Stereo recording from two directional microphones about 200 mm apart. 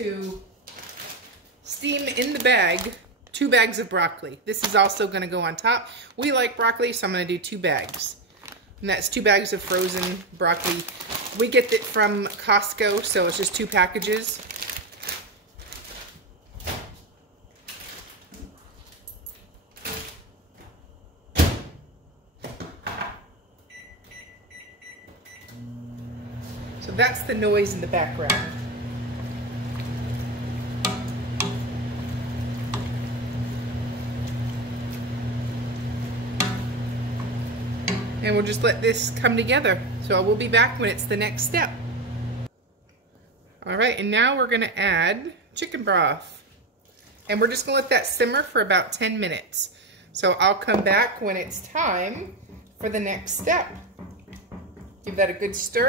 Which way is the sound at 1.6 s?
60° right (ahead or behind).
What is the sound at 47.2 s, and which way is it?
A woman's voice, 55° right (ahead or behind).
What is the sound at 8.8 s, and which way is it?
Speech, 60° right (ahead or behind).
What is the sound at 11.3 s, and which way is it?
Speech, 60° right (ahead or behind).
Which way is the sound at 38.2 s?
55° right (ahead or behind).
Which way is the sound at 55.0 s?
40° right (ahead or behind).